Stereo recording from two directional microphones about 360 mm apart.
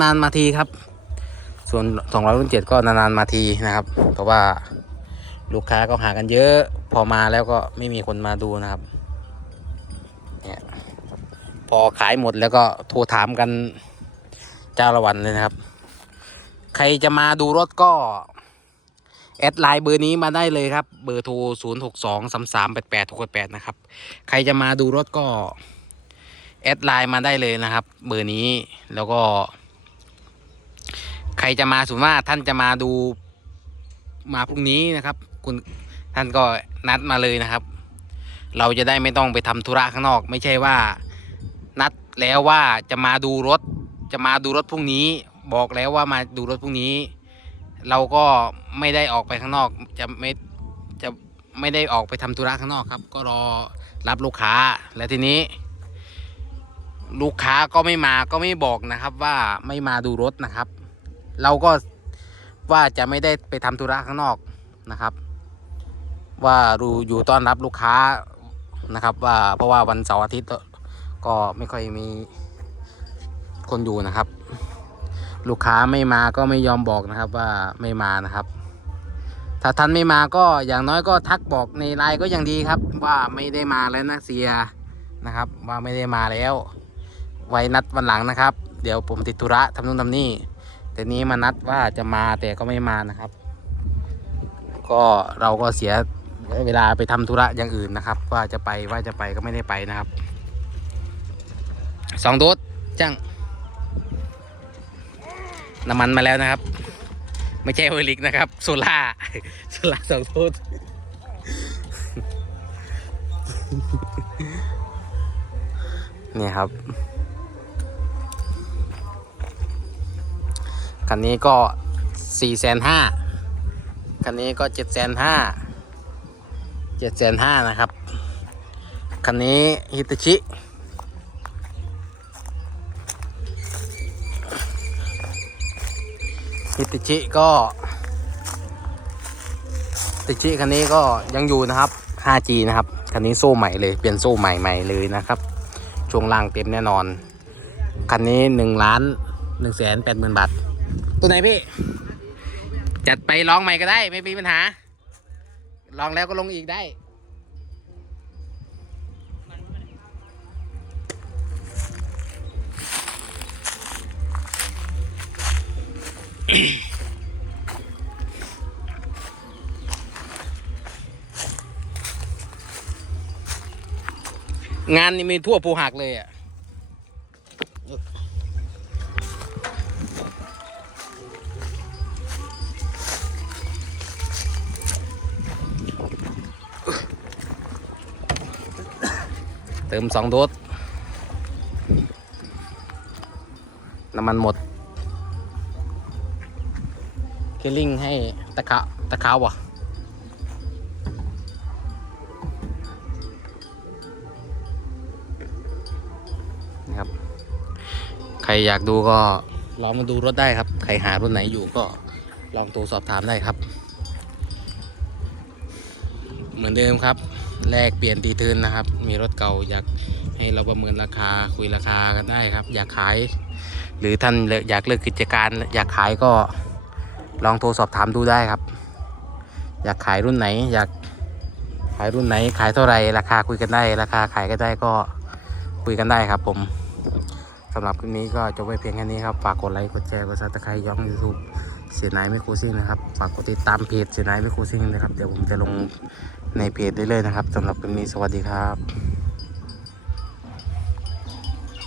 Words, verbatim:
นานมาทีครับส่วนสองร้อยรุ่นเจ็ดก็นานๆมาทีนะครับเพราะว่าลูกค้าก็หากันเยอะพอมาแล้วก็ไม่มีคนมาดูนะครับเนี่ยพอขายหมดแล้วก็โทรถามกันจ้าละวันเลยนะครับใครจะมาดูรถก็แอดไลน์เบอร์นี้มาได้เลยครับเบอร์โทรศูนย์ หก สอง สาม สาม แปด แปด หก แปดนะครับใครจะมาดูรถก็แอดไลน์มาได้เลยนะครับเบอร์นี้แล้วก็ใครจะมาสมมติว่าท่านจะมาดูมาพรุ่งนี้นะครับคุณท่านก็นัดมาเลยนะครับเราจะได้ไม่ต้องไปทำธุระข้างนอกไม่ใช่ว่านัดแล้วว่าจะมาดูรถจะมาดูรถพรุ่งนี้บอกแล้วว่ามาดูรถพรุ่งนี้เราก็ไม่ได้ออกไปข้างนอกจะไม่จะไม่ได้ออกไปทำธุระข้างนอกครับก็รอรับลูกค้าและทีนี้ลูกค้าก็ไม่มาก็ไม่บอกนะครับว่าไม่มาดูรถนะครับเราก็ว่าจะไม่ได้ไปทำธุระข้างนอกนะครับว่าดูอยู่ต้อนรับลูกค้านะครับว่าเพราะว่าวันเสาร์อาทิตย์ก็ไม่ค่อยมีคนอยู่นะครับลูกค้าไม่มาก็ไม่ยอมบอกนะครับว่าไม่มานะครับถ้าท่านไม่มาก็อย่างน้อยก็ทักบอกในไลน์ก็ยังดีครับว่าไม่ได้มาแล้วนะเสียนะครับว่าไม่ได้มาแล้วไว้นัดวันหลังนะครับเดี๋ยวผมติดธุระทำนู่นทำนี่แต่นี้มานัดว่าจะมาแต่ก็ไม่มานะครับก็เราก็เสียเวลาไปทำธุระอย่างอื่นนะครับว่าจะไปว่าจะไปก็ไม่ได้ไปนะครับสองโดสจังน้ำมันมาแล้วนะครับไม่ใช่โอลิกนะครับโซล่าโซล่าสองโดสเนี่ยครับคันนี้ก็สี่แสนห้าคันนี้ก็เจ็ดแสนห้าเจ็ดแสนห้านะครับคันนี้ฮิตาชิฮิตาชิก็ฮิตาชิคันนี้ก็ยังอยู่นะครับ ห้าจี นะครับคันนี้โซ่ใหม่เลยเปลี่ยนโซ่ใหม่ๆเลยนะครับช่วงล่างเต็มแน่นอนคันนี้หนึ่งล้านหนึ่งแสนแปดหมื่นบาทตัวไหนพี่จัดไปลองใหม่ก็ได้ไม่มีปัญหาลองแล้วก็ลงอีกได้งานนี้มีทั่วภูหักเลยอ่ะเติมสองโดสน้ำมันหมดเคลิ่งให้ตะขาวตะขาววะนะครับใครอยากดูก็ลองมาดูรถได้ครับใครหารถไหนอยู่ก็ลองโทรสอบถามได้ครับเหมือนเดิมครับแลกเปลี่ยนตีทืนนะครับมีรถเก่าอยากให้เราประเมินราคาคุยราคากันได้ครับอยากขายหรือท่านอยากเลิกกิจการอยากขายก็ลองโทรสอบถามดูได้ครับอยากขายรุ่นไหนอยากขายรุ่นไหนขายเท่าไหร่ราคาคุยกันได้ราคาขายก็ได้ก็คุยกันได้ครับผมสำหรับคลิปนี้ก็จะไว้เพียงแค่นี้ครับฝากกดไลค์กดแชร์กดซับสไครต์ย่อง ยูทูบ เสียนายไม่คูซิ่งนะครับฝากกดติดตามเพจเสียนายไม่คูซิ่งนะครับเดี๋ยวผมจะลงในเพจได้เลยนะครับสำหรับคลิปนี้สวัสดีครับ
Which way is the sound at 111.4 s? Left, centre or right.
Centre.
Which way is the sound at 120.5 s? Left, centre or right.
Centre.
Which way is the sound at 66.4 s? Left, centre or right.
Centre.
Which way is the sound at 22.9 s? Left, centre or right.
Centre.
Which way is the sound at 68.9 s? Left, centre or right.
Centre.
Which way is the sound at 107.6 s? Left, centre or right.
Centre.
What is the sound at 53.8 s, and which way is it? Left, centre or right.
Speech, centre.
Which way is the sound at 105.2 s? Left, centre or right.
Centre.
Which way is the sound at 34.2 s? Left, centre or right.
Centre.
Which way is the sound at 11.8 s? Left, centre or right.
Centre.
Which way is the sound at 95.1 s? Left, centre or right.
Centre.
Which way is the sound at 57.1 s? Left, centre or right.
Centre.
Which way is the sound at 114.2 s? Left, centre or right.
Centre.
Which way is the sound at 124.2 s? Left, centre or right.
Centre.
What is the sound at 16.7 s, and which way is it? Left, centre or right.
Speech, centre.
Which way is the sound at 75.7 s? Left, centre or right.
Centre.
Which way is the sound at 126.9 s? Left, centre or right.
Centre.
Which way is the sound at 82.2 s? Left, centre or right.
Centre.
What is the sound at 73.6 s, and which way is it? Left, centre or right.
Speech, centre.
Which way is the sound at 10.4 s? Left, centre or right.
Centre.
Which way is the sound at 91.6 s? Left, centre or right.
Centre.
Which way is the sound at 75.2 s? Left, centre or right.
Centre.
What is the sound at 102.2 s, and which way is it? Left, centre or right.
Speech, centre.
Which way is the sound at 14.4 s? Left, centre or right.
Centre.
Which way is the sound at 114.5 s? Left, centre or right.
Centre.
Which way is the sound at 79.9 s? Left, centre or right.
Centre.